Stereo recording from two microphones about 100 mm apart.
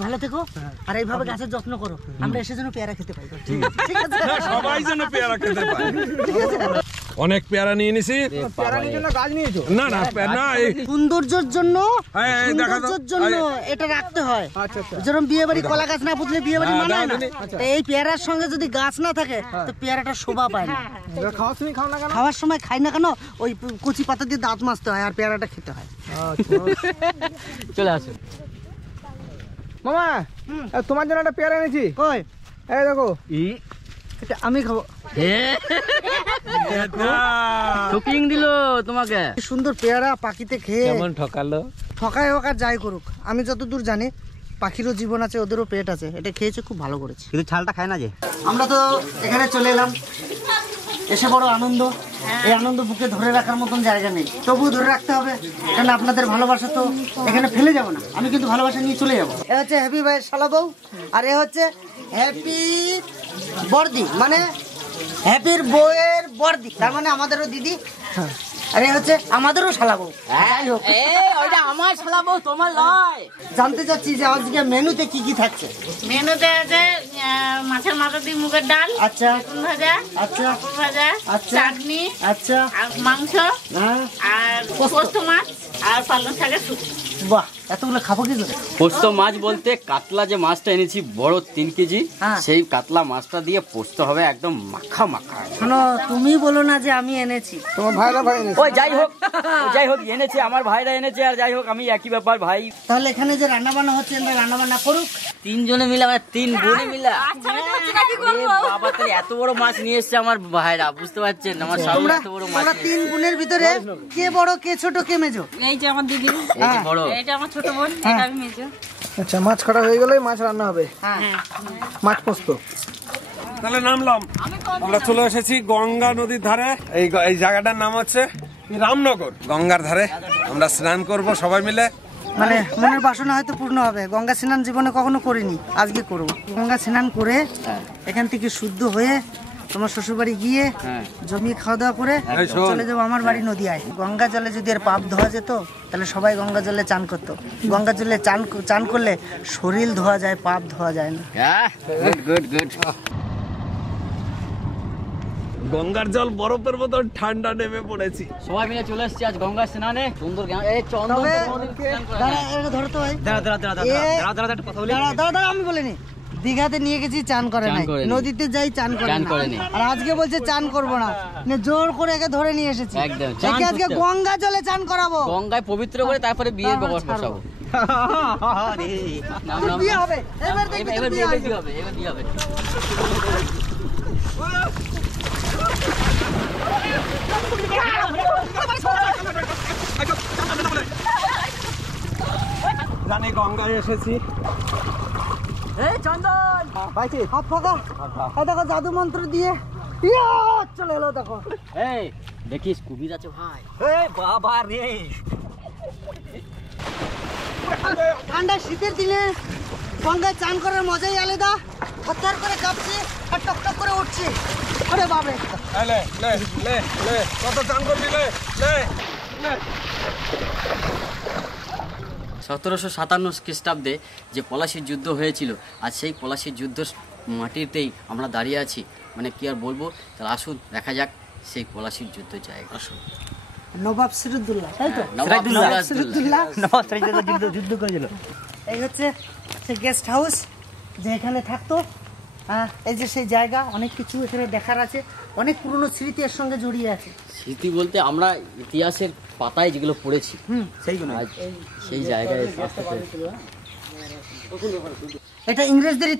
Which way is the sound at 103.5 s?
55° right (ahead or behind).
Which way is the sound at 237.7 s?
60° left (ahead or behind).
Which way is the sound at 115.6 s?
40° right (ahead or behind).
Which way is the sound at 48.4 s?
10° right (ahead or behind).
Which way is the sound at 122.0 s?
10° right (ahead or behind).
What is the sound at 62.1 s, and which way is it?
Speech, 50° right (ahead or behind).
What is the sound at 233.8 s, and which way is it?
Speech, 90° left.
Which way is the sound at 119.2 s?
10° right (ahead or behind).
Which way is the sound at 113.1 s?
5° left (ahead or behind).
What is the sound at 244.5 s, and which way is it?
Speech, 65° left (ahead or behind).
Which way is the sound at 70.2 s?
40° right (ahead or behind).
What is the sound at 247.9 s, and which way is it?
Speech, 55° right (ahead or behind).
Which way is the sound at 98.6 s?
30° right (ahead or behind).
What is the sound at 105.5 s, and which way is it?
Speech, 15° left (ahead or behind).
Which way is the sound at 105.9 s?
5° right (ahead or behind).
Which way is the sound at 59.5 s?
35° right (ahead or behind).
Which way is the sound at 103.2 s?
40° right (ahead or behind).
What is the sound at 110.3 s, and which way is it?
Speech, 5° left (ahead or behind).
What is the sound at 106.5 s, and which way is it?
Speech, 25° right (ahead or behind).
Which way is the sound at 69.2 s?
20° right (ahead or behind).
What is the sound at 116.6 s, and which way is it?
Speech, 20° left (ahead or behind).